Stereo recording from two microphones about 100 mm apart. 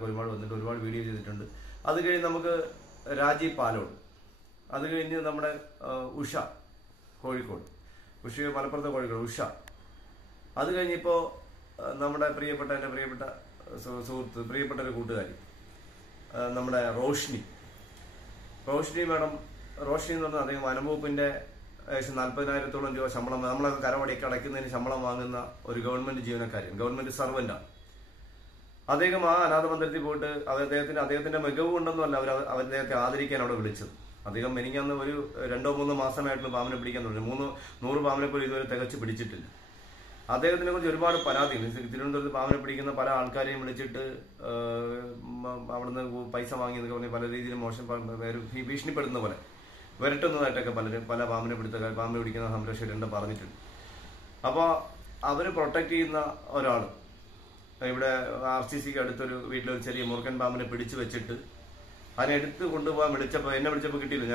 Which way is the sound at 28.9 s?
25° left (ahead or behind).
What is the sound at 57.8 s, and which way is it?
Speech, 20° left (ahead or behind).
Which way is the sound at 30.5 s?
25° left (ahead or behind).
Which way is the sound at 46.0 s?
10° left (ahead or behind).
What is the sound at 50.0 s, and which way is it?
Speech, 25° left (ahead or behind).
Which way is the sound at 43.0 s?
20° left (ahead or behind).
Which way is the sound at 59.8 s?
15° left (ahead or behind).